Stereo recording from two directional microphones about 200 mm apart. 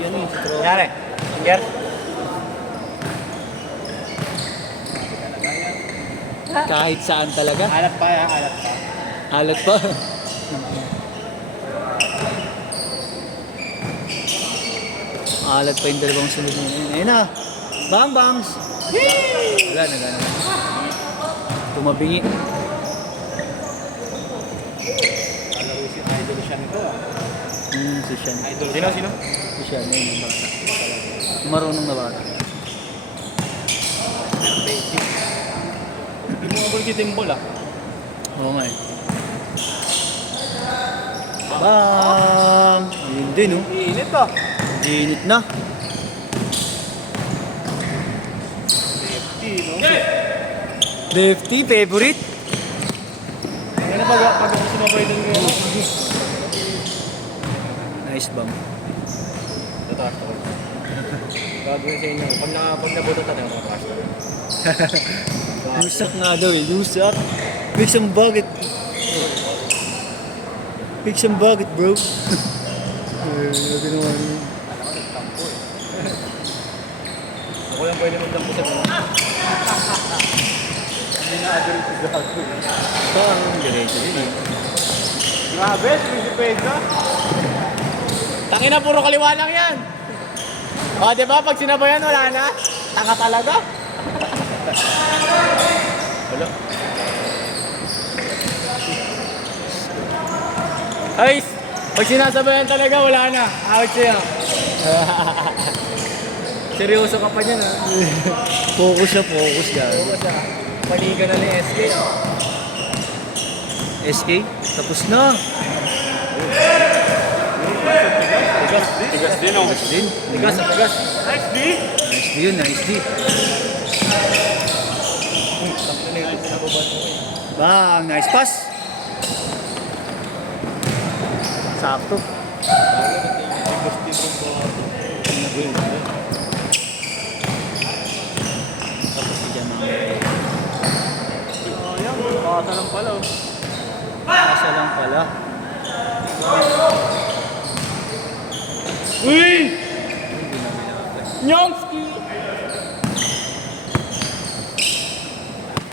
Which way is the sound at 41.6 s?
50° right (ahead or behind).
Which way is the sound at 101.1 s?
Centre (ahead or behind).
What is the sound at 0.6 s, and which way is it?
Speech, 15° right (ahead or behind).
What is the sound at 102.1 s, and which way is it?
Speech, 20° right (ahead or behind).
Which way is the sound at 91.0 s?
25° right (ahead or behind).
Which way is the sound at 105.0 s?
25° right (ahead or behind).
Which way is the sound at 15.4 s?
40° left (ahead or behind).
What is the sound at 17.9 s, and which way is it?
Speech, 50° left (ahead or behind).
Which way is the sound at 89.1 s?
20° right (ahead or behind).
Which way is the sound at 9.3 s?
30° left (ahead or behind).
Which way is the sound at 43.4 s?
40° right (ahead or behind).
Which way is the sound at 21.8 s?
35° left (ahead or behind).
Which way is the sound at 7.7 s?
45° right (ahead or behind).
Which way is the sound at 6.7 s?
30° left (ahead or behind).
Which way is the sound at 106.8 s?
60° right (ahead or behind).